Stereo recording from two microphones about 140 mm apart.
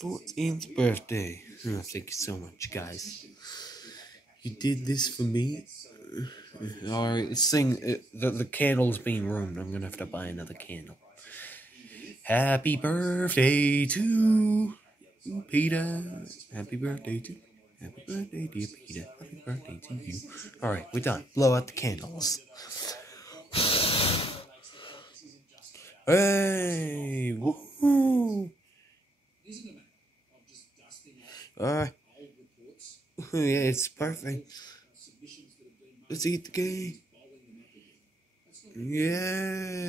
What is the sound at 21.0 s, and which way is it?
Speech, 15° left (ahead or behind).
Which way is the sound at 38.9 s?
20° left (ahead or behind).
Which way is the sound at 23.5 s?
40° left (ahead or behind).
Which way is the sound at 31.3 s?
25° left (ahead or behind).